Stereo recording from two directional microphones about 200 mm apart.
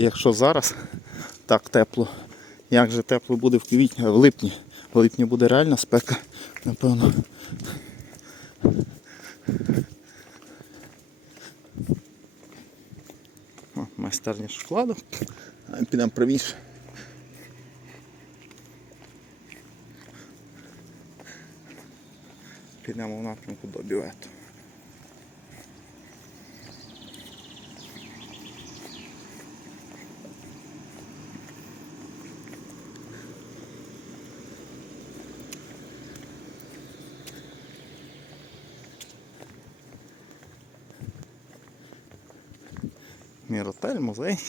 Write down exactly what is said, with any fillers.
Якщо зараз так тепло, як же тепло буде в квітні, в липні? В липні буде реальна спека, напевно. О, майстерня шоколаду. Підемо правіше. Підемо в напрямку до бювету. Міротель, музей.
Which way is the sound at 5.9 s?
15° left (ahead or behind).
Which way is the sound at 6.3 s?
30° left (ahead or behind).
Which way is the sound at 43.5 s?
15° left (ahead or behind).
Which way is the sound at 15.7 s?
25° right (ahead or behind).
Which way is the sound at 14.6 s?
5° right (ahead or behind).